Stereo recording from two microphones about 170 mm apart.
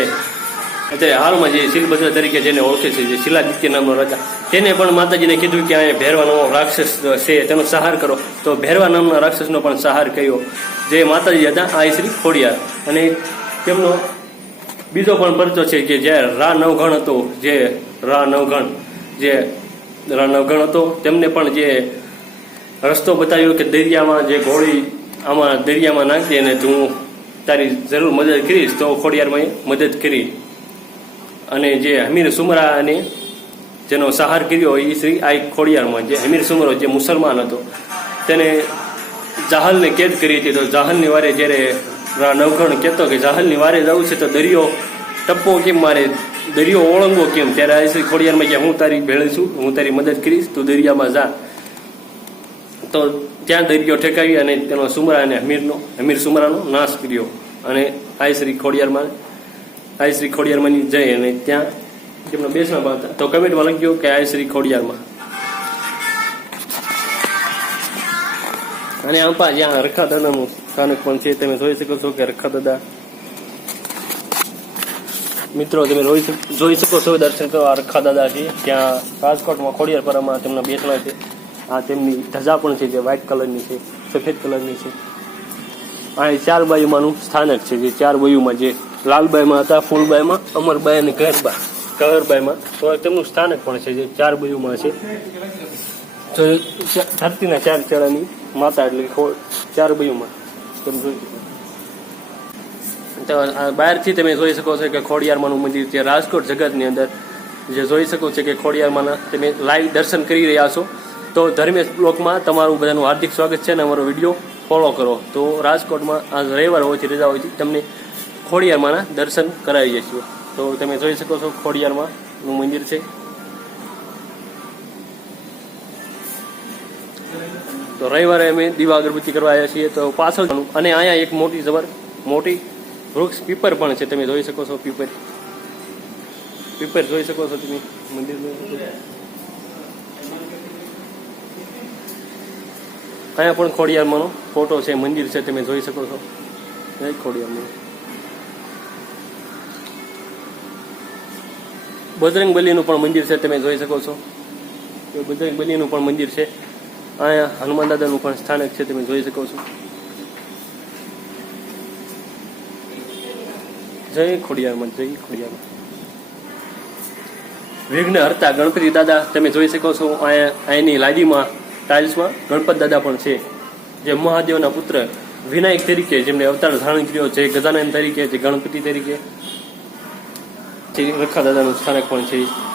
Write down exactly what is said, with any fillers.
અત્યારે હાલમાં જે શિલભદ્ર તરીકે જેને ઓળખે છે, જે શિલાદિત્ય નામનો રાજા, તેને પણ માતાજીને કીધું કે અહીંયા ભૈરવા નામનો રાક્ષસ છે તેનો સંહાર કરો. તો ભૈરવા નામના રાક્ષસનો પણ સંહાર કર્યો, જે માતાજી હતા આ શ્રી ખોડિયાર. અને તેમનો બીજો પણ પરિચય છે કે જે રા નવઘણ હતો, જે રા નવઘણ જે રા નવઘણ હતો તેમને પણ જે રસ્તો બતાવ્યો કે દરિયામાં જે ઘોડી આમાં દરિયામાં નાખી અને તું તારી જરૂર મદદ કરીશ, તો ખોડિયારમાં મદદ કરી. અને જે હમીર સુમરા અને જેનો સહાર કર્યો એ શ્રી આ ખોડિયારમાં, જે હમીર સુમરો જે મુસલમાન હતો તેને જાહલને કેદ કરી હતી. તો જાહલની વારે જ્યારે નવઘણ કહેતો કે જાહલની વારે જવું છે તો દરિયો ટપ્પો કેમ મારે, દરિયો ઓળંગો કેમ, ત્યારે આ શ્રી ખોડિયારમાં કે હું તારી ભેળે છું, હું તારી મદદ કરીશ, તું દરિયામાં જા. તો ત્યાં દરિયો ઠેકાવી અને તેનો સુમરા અને હમીરનો હમીર સુમરાનો નાશ કર્યો. અને આ શ્રી ખોડિયારમાં આ શ્રી ખોડિયારમાંની જઈ અને ત્યાં તેમનો બેસણા પામતા. તો કમેન્ટમાં લખ્યો કે આ શ્રી ખોડિયારમાં. અને આંપા જ્યાં રખા દાદાનું સ્થાનક પણ છે, તમે જોઈ શકો છો કે રખા દાદા મિત્રો તમે જોઈ શકો છો દર્શન કરો. આ રખા દાદા છે, ત્યાં રાજકોટમાં ખોડિયારપરામાં તેમના બેસણા છે. આ તેમની ધજા પણ છે, જે વ્હાઇટ કલરની છે, સફેદ કલરની છે. આ ચાર બાયુમાંનું સ્થાનક છે, જે ચાર બાયુમાં જે લાલબાઈમાં હતા, ફૂલબાઈમાં, અમરબાઈ અને ગહેરબા ગહેરબાઈમાં, તો તેમનું સ્થાનક પણ છે, જે ચાર બાયુમાં છે. તો ધરતીના ચાર ચેડાની માતા એટલે ચાર બાયુમાં તમે જોઈ શકો. તો બહારથી તમે જોઈ શકો છો કે ખોડિયારમાંનું મંદિર છે રાજકોટ જગતની અંદર, જે જોઈ શકો છો કે ખોડિયારમાંના તમે લાઈવ દર્શન કરી રહ્યા છો. તો ધર્મેશ બ્લોગમાં તમારું બધાનું હાર્દિક સ્વાગત છે અને અમારો વિડીયો ફોલો કરો. તો રાજકોટમાં આ રવિવાર હોવાથી રજા હોવાથી તમને ખોડિયારમાંના દર્શન કરાવીએ છીએ. તો તમે જોઈ શકો છો ખોડિયારમાંનું મંદિર છે. તો રવિવારે અમે દીવા અગરબત્તી કરવા આવ્યા છીએ. તો પાછળ અને અહીંયા એક મોટી જબર મોટી વૃક્ષ પીપર પણ છે, તમે જોઈ શકો છો. પીપર પીપર જોઈ શકો છો તમે મંદિર. અહીંયા પણ ખોડિયારમાંનો ફોટો છે, મંદિર છે, તમે જોઈ શકો છો. ખોડિયારમાં બજરંગ બલીનું પણ મંદિર છે, તમે જોઈ શકો છો. બજરંગ બલીનું પણ મંદિર છે. અહીંયા હનુમાન દાદાનું પણ સ્થાનક છે, તમે જોઈ શકો છો. જય ખોડિયારમાં, જય ખોડિયારમાં. વિઘ્ન હરતા ગણપતિ દાદા તમે જોઈ શકો છો. અહીંયા અહીંની લાદીમાં ટાઇલ્સમાં ગણપત દાદા પણ છે, જે મહાદેવના પુત્ર વિનાયક તરીકે જેમને અવતાર ધારણ કર્યો, જે ગજાનન તરીકે, જે ગણપતિ તરીકે રખા દાદાનું સ્થાનક પણ છે.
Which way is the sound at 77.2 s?
Centre (ahead or behind).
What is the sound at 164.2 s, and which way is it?
A man's voice, 5° right (ahead or behind).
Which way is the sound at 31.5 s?
Centre (ahead or behind).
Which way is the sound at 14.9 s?
10° right (ahead or behind).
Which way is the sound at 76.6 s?
10° right (ahead or behind).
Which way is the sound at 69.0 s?
20° left (ahead or behind).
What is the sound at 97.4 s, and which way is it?
Speech, 10° right (ahead or behind).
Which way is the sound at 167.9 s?
Centre (ahead or behind).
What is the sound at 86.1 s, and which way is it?
Speech, 10° right (ahead or behind).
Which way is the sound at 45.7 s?
Centre (ahead or behind).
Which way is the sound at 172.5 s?
Centre (ahead or behind).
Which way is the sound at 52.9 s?
Centre (ahead or behind).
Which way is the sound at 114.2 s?
5° right (ahead or behind).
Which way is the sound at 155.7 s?
10° right (ahead or behind).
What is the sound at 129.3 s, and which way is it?
Speech, 15° right (ahead or behind).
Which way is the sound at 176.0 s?
5° right (ahead or behind).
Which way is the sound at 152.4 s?
10° right (ahead or behind).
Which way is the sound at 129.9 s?
5° right (ahead or behind).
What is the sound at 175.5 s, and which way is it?
A man's voice, 15° right (ahead or behind).